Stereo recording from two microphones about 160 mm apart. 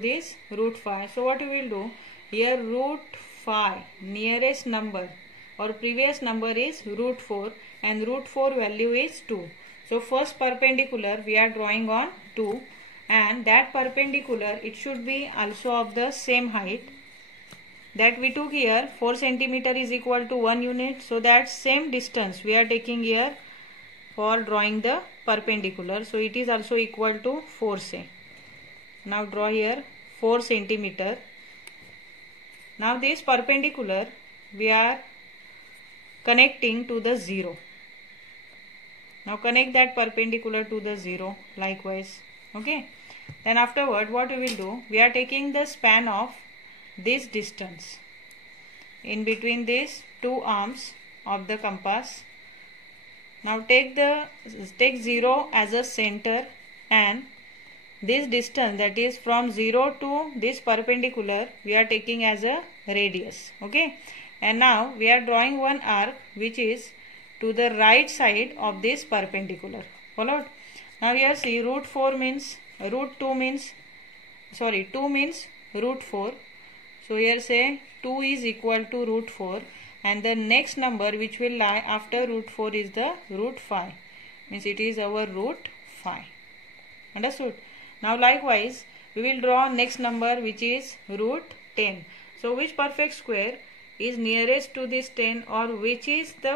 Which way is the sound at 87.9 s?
40° left (ahead or behind).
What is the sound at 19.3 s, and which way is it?
Speech, 40° left (ahead or behind).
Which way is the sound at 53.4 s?
50° left (ahead or behind).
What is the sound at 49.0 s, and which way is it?
A woman's voice, 45° left (ahead or behind).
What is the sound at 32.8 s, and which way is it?
A woman's voice, 40° left (ahead or behind).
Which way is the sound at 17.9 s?
45° left (ahead or behind).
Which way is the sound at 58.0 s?
45° left (ahead or behind).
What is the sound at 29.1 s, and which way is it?
Speech, 40° left (ahead or behind).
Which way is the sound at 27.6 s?
25° left (ahead or behind).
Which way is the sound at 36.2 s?
45° left (ahead or behind).